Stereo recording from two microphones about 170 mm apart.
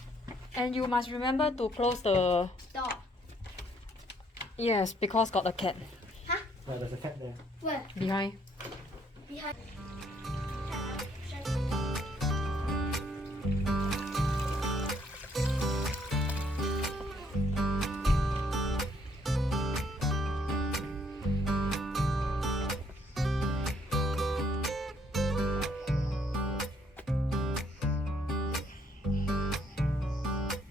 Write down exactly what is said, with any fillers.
And you must remember to close the door. Yes, because got a cat. Huh? Yeah, there's a cat there. Where? Behind. Behind.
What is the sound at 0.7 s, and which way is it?
Speech, 30° left (ahead or behind).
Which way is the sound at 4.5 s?
40° left (ahead or behind).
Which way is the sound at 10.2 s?
Centre (ahead or behind).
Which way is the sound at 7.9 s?
25° left (ahead or behind).